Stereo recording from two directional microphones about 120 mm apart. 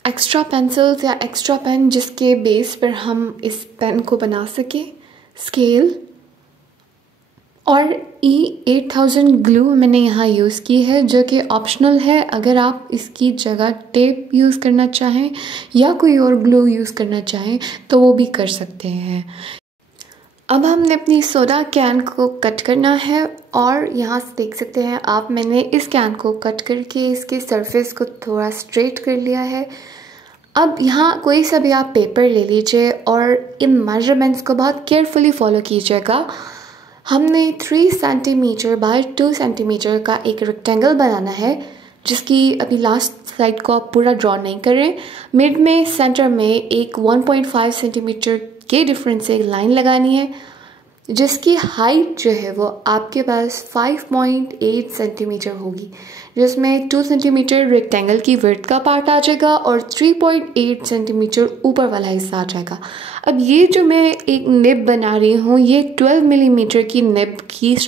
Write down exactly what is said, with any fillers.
Extra pencils या extra pen जिसके base पर हम इस पेन को बना सके, स्केल और ई एट थाउज़ेंड ग्लू मैंने यहाँ यूज़ की है, जो कि ऑप्शनल है। अगर आप इसकी जगह टेप यूज़ करना चाहें या कोई और ग्लू यूज़ करना चाहें तो वो भी कर सकते हैं। अब हमने अपनी सोडा कैन को कट करना है और यहाँ से देख सकते हैं आप, मैंने इस कैन को कट करके इसके सरफेस को थोड़ा स्ट्रेट कर लिया है। अब यहाँ कोई सा भी आप पेपर ले लीजिए और इन मेजरमेंट्स को बहुत केयरफुली फॉलो कीजिएगा। हमने three centimetre by two centimetre का एक रेक्टेंगल बनाना है, जिसकी अभी लास्ट साइड को आप पूरा ड्रॉ नहीं करें। मिड में सेंटर में एक वन पॉइंट फाइव सेंटीमीटर के डिफरेंस से एक लाइन लगानी है, जिसकी हाइट जो है वो आपके पास फाइव पॉइंट एट सेंटीमीटर होगी, जिसमें टू सेंटीमीटर रेक्टेंगल की विड्थ का पार्ट आ जाएगा और थ्री पॉइंट एट सेंटीमीटर ऊपर वाला हिस्सा आ जाएगा। अब ये जो मैं एक निब बना रही हूँ, ये ट्वेल्व मिलीमीटर की निब की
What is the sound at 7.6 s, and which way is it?
Speech, 40° right (ahead or behind).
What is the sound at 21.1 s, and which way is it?
A woman's voice, 45° right (ahead or behind).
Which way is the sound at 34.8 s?
55° right (ahead or behind).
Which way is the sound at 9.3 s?
75° right (ahead or behind).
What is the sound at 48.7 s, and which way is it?
A woman's voice, 50° right (ahead or behind).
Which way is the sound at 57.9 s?
75° right (ahead or behind).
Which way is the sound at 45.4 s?
65° right (ahead or behind).